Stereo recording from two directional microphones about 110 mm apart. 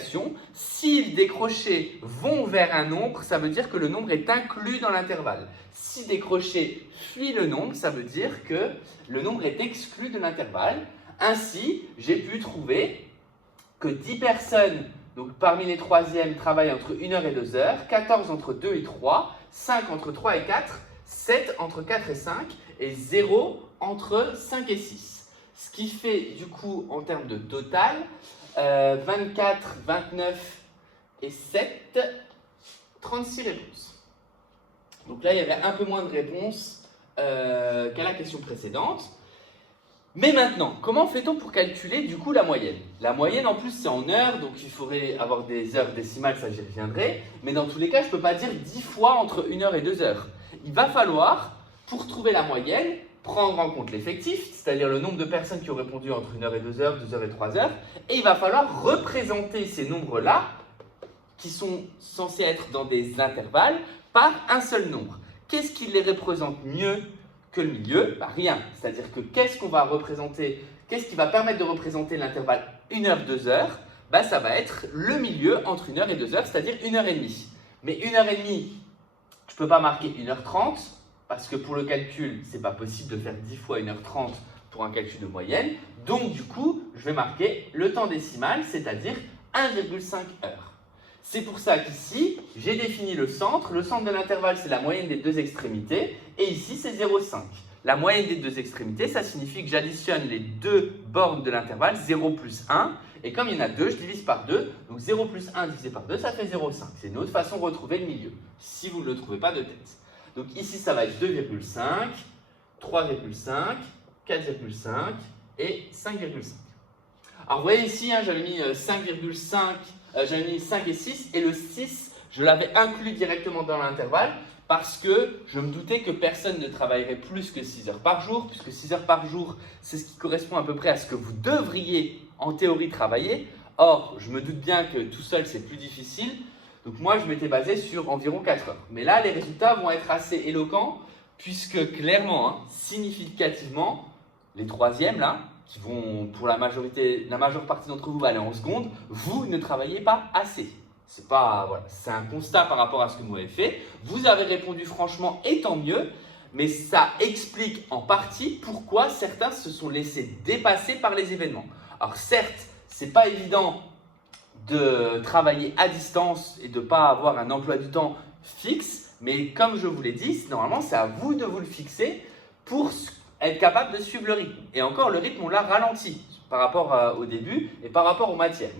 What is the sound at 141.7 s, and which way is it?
A man's voice, 65° left (ahead or behind).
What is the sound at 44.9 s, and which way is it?
A man's voice, 30° left (ahead or behind).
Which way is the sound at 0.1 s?
40° left (ahead or behind).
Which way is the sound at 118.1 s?
45° left (ahead or behind).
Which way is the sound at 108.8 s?
45° left (ahead or behind).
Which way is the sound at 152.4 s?
50° left (ahead or behind).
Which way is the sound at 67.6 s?
35° left (ahead or behind).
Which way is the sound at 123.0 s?
30° left (ahead or behind).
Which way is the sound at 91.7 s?
40° left (ahead or behind).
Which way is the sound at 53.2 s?
30° left (ahead or behind).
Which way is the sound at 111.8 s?
15° left (ahead or behind).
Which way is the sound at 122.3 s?
55° left (ahead or behind).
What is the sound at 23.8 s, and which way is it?
Speech, 40° left (ahead or behind).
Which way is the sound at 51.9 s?
50° left (ahead or behind).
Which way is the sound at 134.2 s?
30° left (ahead or behind).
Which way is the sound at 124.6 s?
45° left (ahead or behind).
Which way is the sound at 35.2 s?
50° left (ahead or behind).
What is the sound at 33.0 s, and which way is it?
Speech, 35° left (ahead or behind).